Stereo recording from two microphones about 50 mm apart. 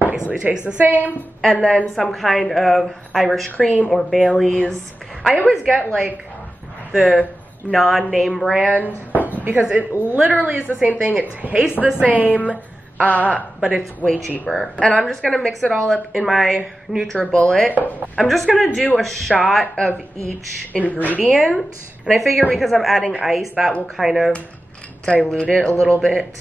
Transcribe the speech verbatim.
Basically tastes the same. And then some kind of Irish cream or Bailey's. I always get like the non-name brand because it literally is the same thing. It tastes the same, uh, but it's way cheaper. And I'm just gonna mix it all up in my NutriBullet. I'm just gonna do a shot of each ingredient. And I figure because I'm adding ice, that will kind of dilute it a little bit.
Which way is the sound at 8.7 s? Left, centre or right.
Left.